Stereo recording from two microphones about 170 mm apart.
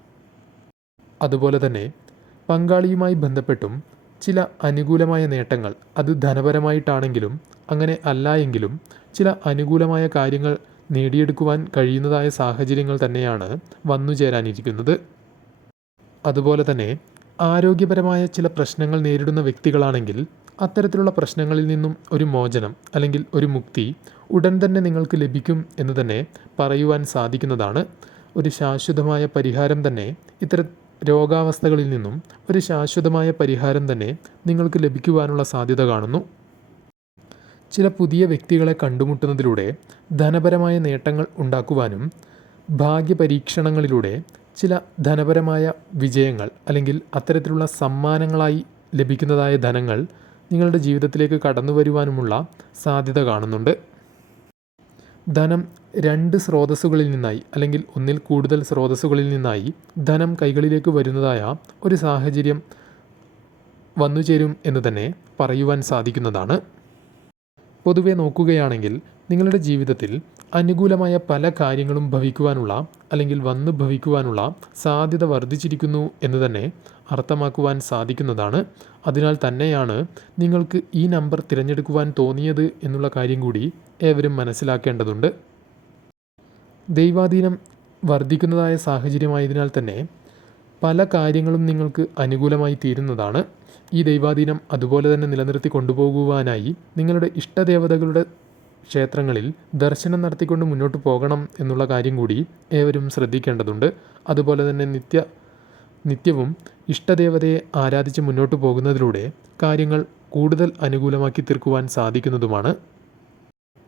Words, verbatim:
അതുപോലെ തന്നെ പങ്കാളിയുമായി ബന്ധപ്പെട്ടും ചില അനുകൂലമായ നേട്ടങ്ങൾ, അത് ധനപരമായിട്ടാണെങ്കിലും അങ്ങനെ അല്ല എങ്കിലും ചില അനുകൂലമായ കാര്യങ്ങൾ നേടിയെടുക്കുവാൻ കഴിയുന്നതായ സാഹചര്യങ്ങൾ തന്നെയാണ് വന്നു ചേരാനിരിക്കുന്നത്. അതുപോലെ തന്നെ ആരോഗ്യപരമായ ചില പ്രശ്നങ്ങൾ നേരിടുന്ന വ്യക്തികളാണെങ്കിൽ അത്തരത്തിലുള്ള പ്രശ്നങ്ങളിൽ നിന്നും ഒരു മോചനം അല്ലെങ്കിൽ ഒരു മുക്തി ഉടൻ തന്നെ നിങ്ങൾക്ക് ലഭിക്കും എന്ന് തന്നെ പറയുവാൻ സാധിക്കുന്നതാണ്. ഒരു ശാശ്വതമായ പരിഹാരം തന്നെ ഇത്തരം രോഗാവസ്ഥകളിൽ നിന്നും ഒരു ശാശ്വതമായ പരിഹാരം തന്നെ നിങ്ങൾക്ക് ലഭിക്കുവാനുള്ള സാധ്യത കാണുന്നു. ചില പുതിയ വ്യക്തികളെ കണ്ടുമുട്ടുന്നതിലൂടെ ധനപരമായ നേട്ടങ്ങൾ ഉണ്ടാക്കുവാനും ഭാഗ്യപരീക്ഷണങ്ങളിലൂടെ ചില ധനപരമായ വിജയങ്ങൾ അല്ലെങ്കിൽ അത്തരത്തിലുള്ള സമ്മാനങ്ങളായി ലഭിക്കുന്നതായ ധനങ്ങൾ നിങ്ങളുടെ ജീവിതത്തിലേക്ക് കടന്നു വരുവാനുമുള്ള സാധ്യത കാണുന്നുണ്ട്. ധനം രണ്ട് സ്രോതസ്സുകളിൽ നിന്നായി അല്ലെങ്കിൽ ഒന്നിൽ കൂടുതൽ സ്രോതസ്സുകളിൽ നിന്നായി ധനം കൈകളിലേക്ക് വരുന്നതായ ഒരു സാഹചര്യം വന്നു ചേരും എന്ന് തന്നെ പറയുവാൻ സാധിക്കുന്നതാണ്. പൊതുവെ നോക്കുകയാണെങ്കിൽ നിങ്ങളുടെ ജീവിതത്തിൽ അനുകൂലമായ പല കാര്യങ്ങളും ഭവിക്കുവാനുള്ള അല്ലെങ്കിൽ വന്നു ഭവിക്കുവാനുള്ള സാധ്യത വർദ്ധിച്ചിരിക്കുന്നു എന്ന് തന്നെ അർത്ഥമാക്കുവാൻ സാധിക്കുന്നതാണ്. അതിനാൽ തന്നെയാണ് നിങ്ങൾക്ക് ഈ നമ്പർ തിരഞ്ഞെടുക്കുവാൻ തോന്നിയത് എന്നുള്ള കാര്യം കൂടി ഏവരും മനസ്സിലാക്കേണ്ടതുണ്ട്. ദൈവാധീനം വർദ്ധിക്കുന്നതായ സാഹചര്യമായതിനാൽ തന്നെ പല കാര്യങ്ങളും നിങ്ങൾക്ക് അനുകൂലമായി തീരുന്നതാണ്. ഈ ദൈവാധീനം അതുപോലെ തന്നെ നിലനിർത്തി കൊണ്ടുപോകുവാനായി നിങ്ങളുടെ ഇഷ്ടദേവതകളുടെ ക്ഷേത്രങ്ങളിൽ ദർശനം നടത്തിക്കൊണ്ട് മുന്നോട്ട് പോകണം എന്നുള്ള കാര്യം കൂടി ഏവരും ശ്രദ്ധിക്കേണ്ടതുണ്ട്. അതുപോലെ തന്നെ നിത്യ നിത്യവും ഇഷ്ടദേവതയെ ആരാധിച്ച് മുന്നോട്ട് പോകുന്നതിലൂടെ കാര്യങ്ങൾ കൂടുതൽ അനുകൂലമാക്കി തീർക്കുവാൻ സാധിക്കുന്നതുമാണ്.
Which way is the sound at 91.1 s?
35° right (ahead or behind).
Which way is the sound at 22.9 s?
35° right (ahead or behind).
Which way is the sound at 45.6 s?
30° right (ahead or behind).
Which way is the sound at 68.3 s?
40° right (ahead or behind).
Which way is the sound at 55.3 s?
35° right (ahead or behind).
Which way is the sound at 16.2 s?
35° right (ahead or behind).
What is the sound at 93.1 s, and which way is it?
Speech, 35° right (ahead or behind).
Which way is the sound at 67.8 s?
35° right (ahead or behind).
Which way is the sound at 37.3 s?
30° right (ahead or behind).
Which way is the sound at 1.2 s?
35° right (ahead or behind).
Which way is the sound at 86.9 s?
35° right (ahead or behind).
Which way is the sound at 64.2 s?
30° right (ahead or behind).